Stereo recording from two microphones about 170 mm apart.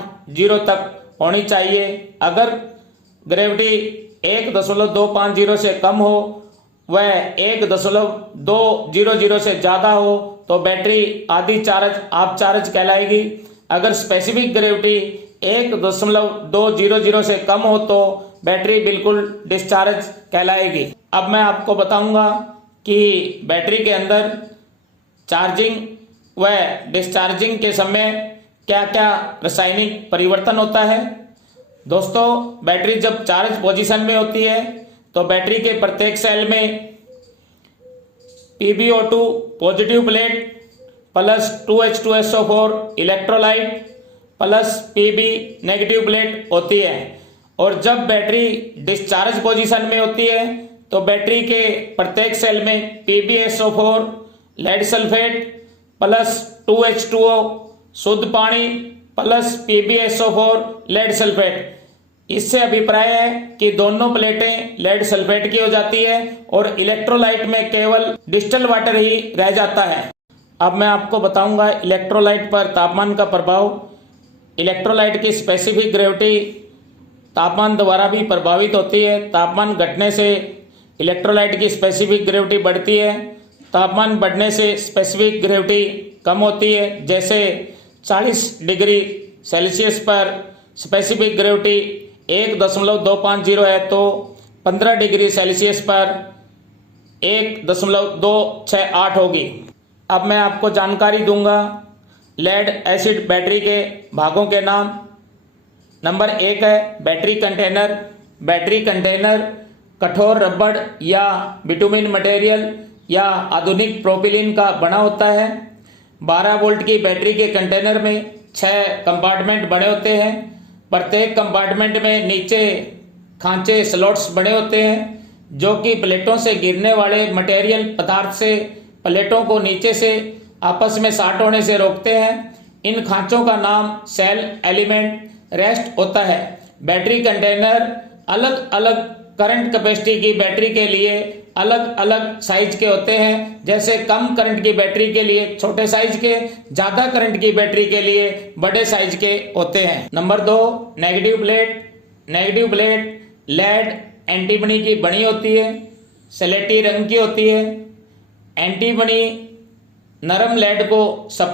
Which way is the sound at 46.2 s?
20° right (ahead or behind).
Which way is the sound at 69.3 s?
20° right (ahead or behind).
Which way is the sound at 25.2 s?
25° right (ahead or behind).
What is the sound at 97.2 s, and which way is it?
Speech, 25° right (ahead or behind).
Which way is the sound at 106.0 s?
20° right (ahead or behind).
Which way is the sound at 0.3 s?
20° right (ahead or behind).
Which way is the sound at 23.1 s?
25° right (ahead or behind).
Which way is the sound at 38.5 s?
20° right (ahead or behind).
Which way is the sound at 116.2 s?
25° right (ahead or behind).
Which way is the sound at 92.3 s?
25° right (ahead or behind).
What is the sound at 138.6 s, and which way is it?
A man's voice, 30° right (ahead or behind).